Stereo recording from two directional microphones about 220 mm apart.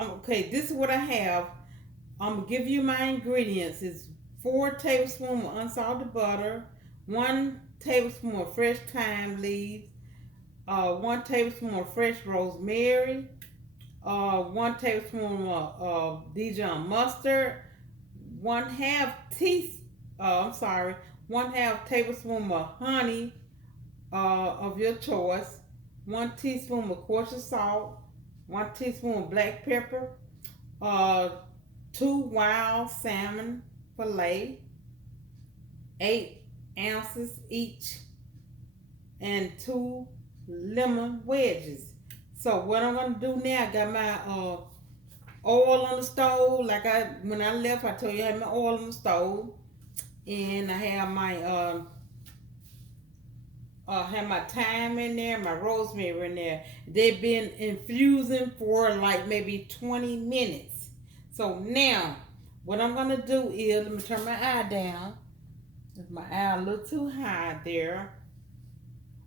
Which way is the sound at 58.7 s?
35° right (ahead or behind).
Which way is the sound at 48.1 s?
45° right (ahead or behind).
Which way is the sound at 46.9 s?
35° right (ahead or behind).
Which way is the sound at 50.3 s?
40° right (ahead or behind).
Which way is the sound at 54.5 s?
30° right (ahead or behind).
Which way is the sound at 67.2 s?
30° right (ahead or behind).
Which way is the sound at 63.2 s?
30° right (ahead or behind).